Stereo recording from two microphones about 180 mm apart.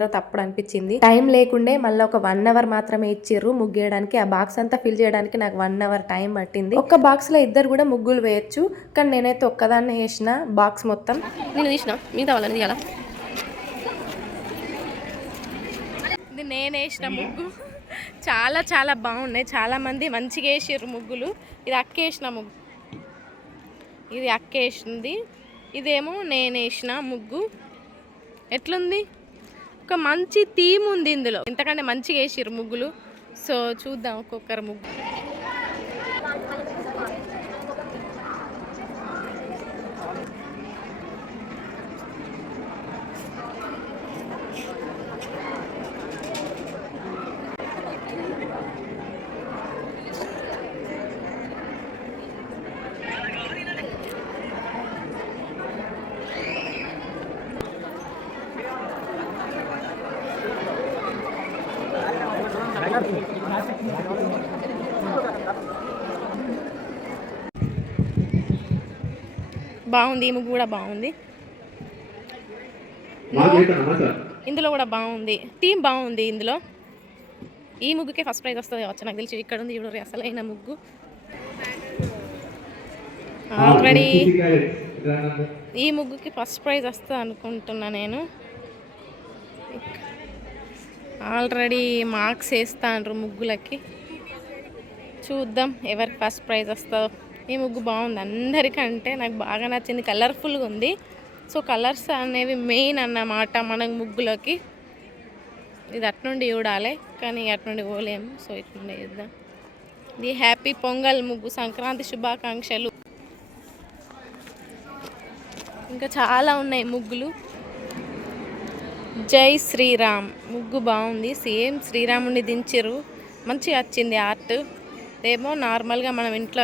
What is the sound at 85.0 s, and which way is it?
A man's voice, 65° left (ahead or behind).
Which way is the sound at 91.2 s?
Centre (ahead or behind).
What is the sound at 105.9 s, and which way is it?
A woman's voice, 5° right (ahead or behind).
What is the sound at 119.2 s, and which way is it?
A woman's voice, 10° right (ahead or behind).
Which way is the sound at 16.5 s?
Centre (ahead or behind).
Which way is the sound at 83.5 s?
Centre (ahead or behind).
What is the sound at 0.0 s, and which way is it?
A woman's voice, 15° left (ahead or behind).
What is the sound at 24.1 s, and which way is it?
A woman's voice, 5° right (ahead or behind).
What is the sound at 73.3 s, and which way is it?
A man's voice, 15° right (ahead or behind).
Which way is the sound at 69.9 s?
15° right (ahead or behind).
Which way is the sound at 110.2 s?
Centre (ahead or behind).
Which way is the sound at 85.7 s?
5° right (ahead or behind).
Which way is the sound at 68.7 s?
65° right (ahead or behind).